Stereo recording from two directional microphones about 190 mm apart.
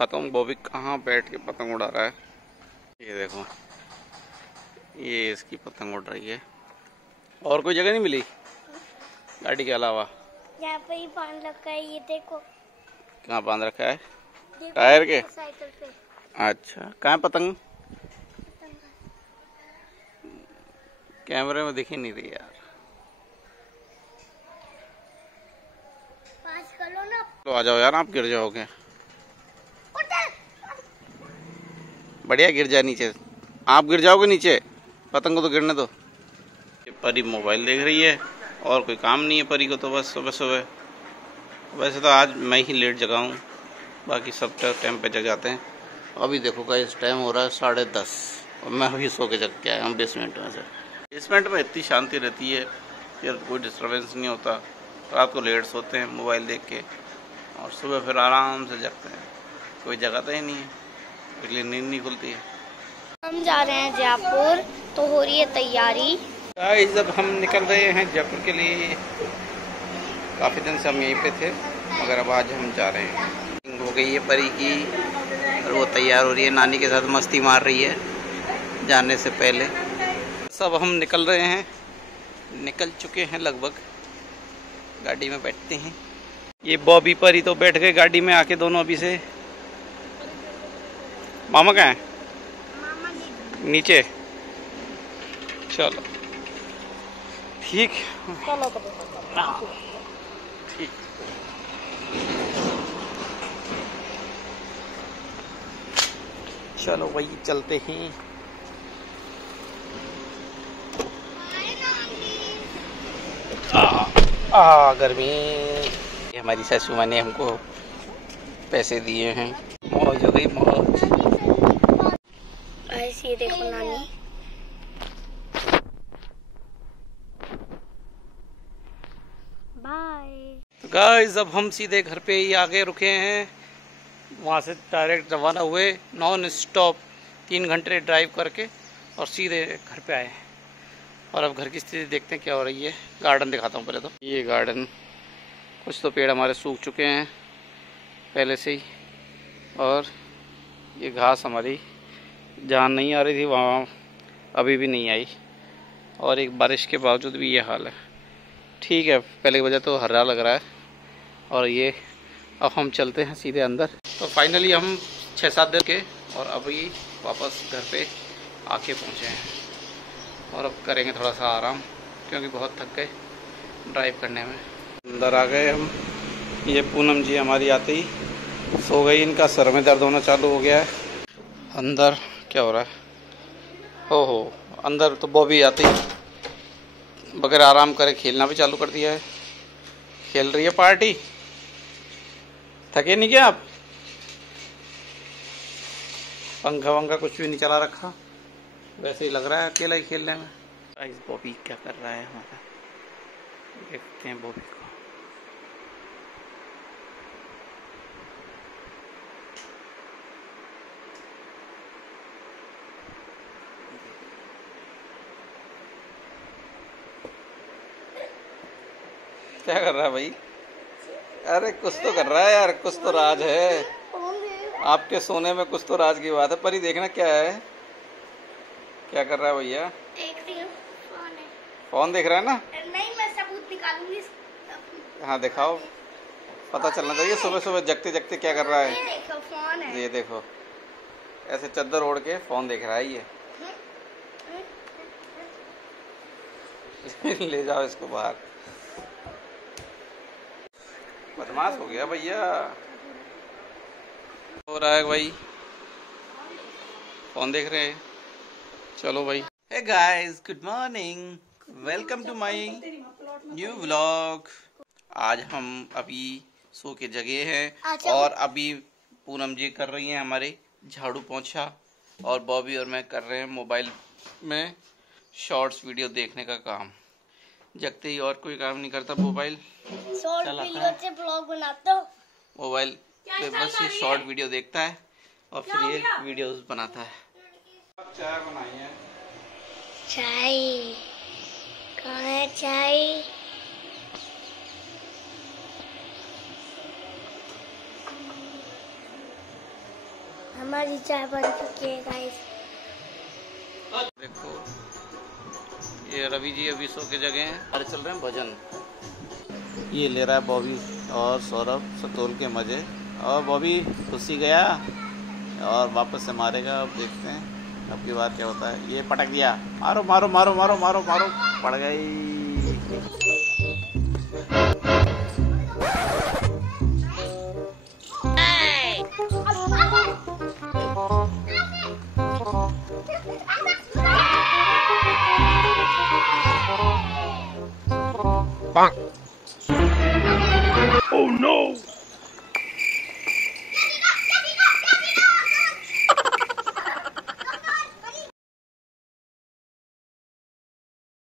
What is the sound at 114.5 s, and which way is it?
Speech, 15° right (ahead or behind).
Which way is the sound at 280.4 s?
10° right (ahead or behind).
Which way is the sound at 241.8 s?
10° left (ahead or behind).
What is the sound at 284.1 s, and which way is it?
Speech, 5° right (ahead or behind).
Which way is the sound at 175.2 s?
10° left (ahead or behind).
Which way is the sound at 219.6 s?
5° left (ahead or behind).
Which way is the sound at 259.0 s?
Centre (ahead or behind).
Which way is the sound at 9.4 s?
5° left (ahead or behind).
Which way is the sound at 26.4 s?
55° right (ahead or behind).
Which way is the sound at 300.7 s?
15° left (ahead or behind).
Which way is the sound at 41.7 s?
Centre (ahead or behind).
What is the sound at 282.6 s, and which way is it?
Speech, 5° left (ahead or behind).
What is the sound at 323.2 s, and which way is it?
Music, centre (ahead or behind).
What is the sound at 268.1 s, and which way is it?
Speech, centre (ahead or behind).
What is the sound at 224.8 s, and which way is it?
A man's voice, 5° left (ahead or behind).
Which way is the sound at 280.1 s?
30° right (ahead or behind).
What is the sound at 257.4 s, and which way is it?
Speech, 5° right (ahead or behind).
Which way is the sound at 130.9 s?
Centre (ahead or behind).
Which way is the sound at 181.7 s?
Centre (ahead or behind).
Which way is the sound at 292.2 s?
15° left (ahead or behind).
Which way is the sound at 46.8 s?
5° right (ahead or behind).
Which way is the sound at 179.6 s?
25° left (ahead or behind).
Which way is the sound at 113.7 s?
10° right (ahead or behind).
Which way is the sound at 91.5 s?
5° right (ahead or behind).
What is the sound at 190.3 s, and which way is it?
A man's voice, 5° left (ahead or behind).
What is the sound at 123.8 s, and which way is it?
A child's voice, 25° right (ahead or behind).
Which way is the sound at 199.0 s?
35° left (ahead or behind).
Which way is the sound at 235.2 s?
Centre (ahead or behind).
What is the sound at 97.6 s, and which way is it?
Speech, centre (ahead or behind).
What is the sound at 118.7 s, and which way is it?
Speech, 5° right (ahead or behind).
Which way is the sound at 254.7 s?
Centre (ahead or behind).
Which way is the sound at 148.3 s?
Centre (ahead or behind).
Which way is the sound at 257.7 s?
5° right (ahead or behind).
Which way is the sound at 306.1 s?
5° right (ahead or behind).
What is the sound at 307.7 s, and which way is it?
A man's voice, 15° left (ahead or behind).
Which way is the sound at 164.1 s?
10° right (ahead or behind).